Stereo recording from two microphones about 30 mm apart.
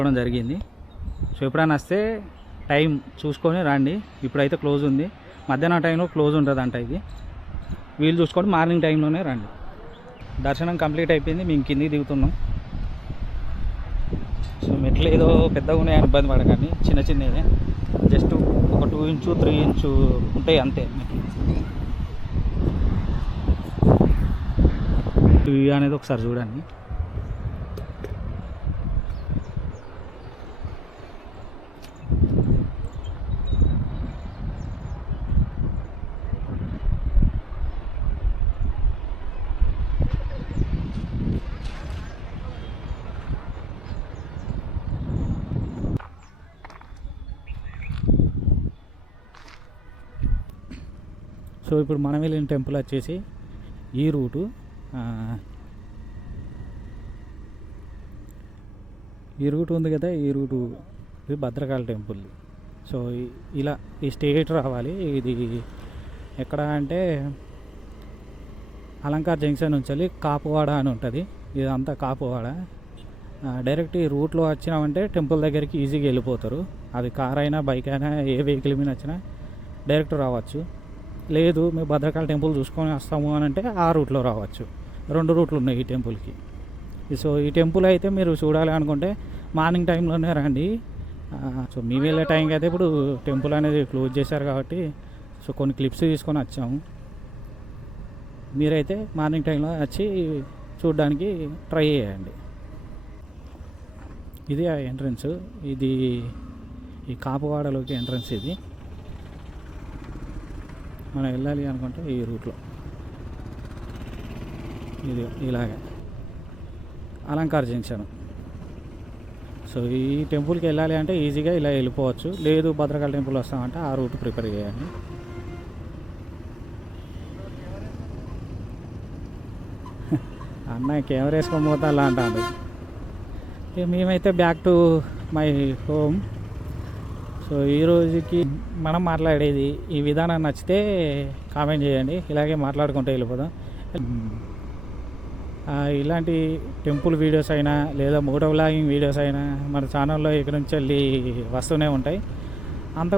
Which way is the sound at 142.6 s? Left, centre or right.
Right.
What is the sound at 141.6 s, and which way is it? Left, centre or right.
A man's voice, right.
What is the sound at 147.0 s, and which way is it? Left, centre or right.
Speech, right.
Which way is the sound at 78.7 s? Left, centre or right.
Right.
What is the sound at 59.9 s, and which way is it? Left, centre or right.
Speech, right.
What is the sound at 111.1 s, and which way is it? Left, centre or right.
Speech, right.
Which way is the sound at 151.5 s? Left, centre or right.
Right.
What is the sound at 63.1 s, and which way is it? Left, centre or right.
Speech, right.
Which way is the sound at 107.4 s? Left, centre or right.
Right.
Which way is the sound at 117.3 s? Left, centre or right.
Right.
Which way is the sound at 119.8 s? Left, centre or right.
Right.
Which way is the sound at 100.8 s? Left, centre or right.
Right.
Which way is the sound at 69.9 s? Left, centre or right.
Right.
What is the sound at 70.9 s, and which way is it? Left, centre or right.
Speech, right.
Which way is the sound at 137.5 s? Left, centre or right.
Right.